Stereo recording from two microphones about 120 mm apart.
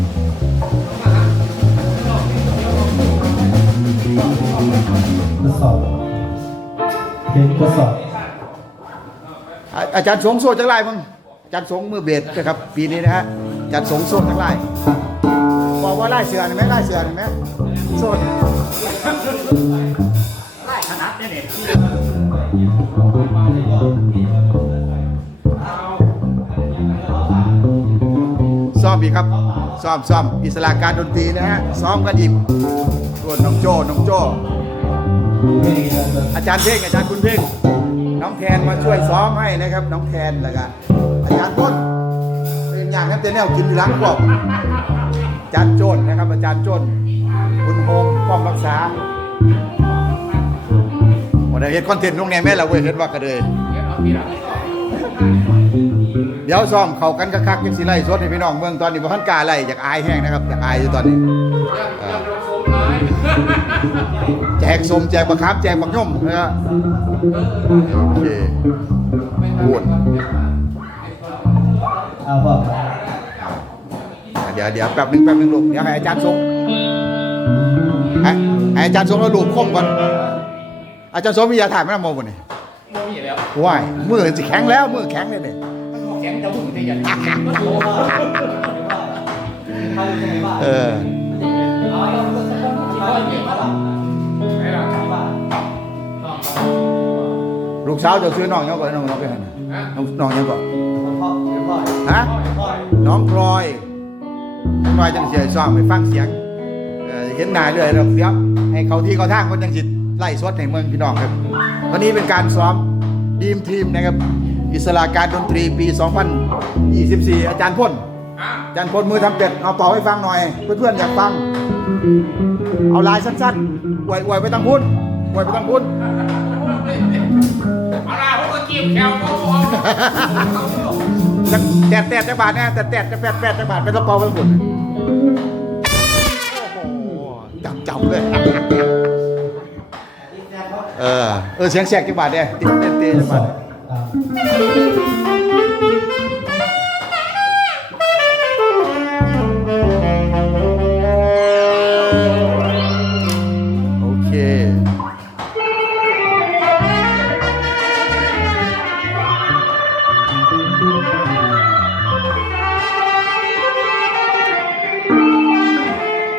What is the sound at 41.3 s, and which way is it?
Speech, 30° right (ahead or behind).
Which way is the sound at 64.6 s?
10° right (ahead or behind).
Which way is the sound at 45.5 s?
15° right (ahead or behind).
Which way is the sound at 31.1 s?
25° right (ahead or behind).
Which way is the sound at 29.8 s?
5° right (ahead or behind).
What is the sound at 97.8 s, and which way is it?
Speech, 15° right (ahead or behind).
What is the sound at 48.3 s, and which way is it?
Music, 15° right (ahead or behind).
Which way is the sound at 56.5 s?
15° right (ahead or behind).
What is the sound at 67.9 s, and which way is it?
Speech, 10° right (ahead or behind).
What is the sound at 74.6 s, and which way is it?
Speech, 5° right (ahead or behind).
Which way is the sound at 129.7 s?
10° right (ahead or behind).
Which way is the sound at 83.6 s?
5° right (ahead or behind).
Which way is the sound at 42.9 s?
30° right (ahead or behind).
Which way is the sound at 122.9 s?
20° right (ahead or behind).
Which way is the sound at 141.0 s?
5° right (ahead or behind).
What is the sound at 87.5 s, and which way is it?
Speech, 15° right (ahead or behind).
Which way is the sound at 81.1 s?
10° left (ahead or behind).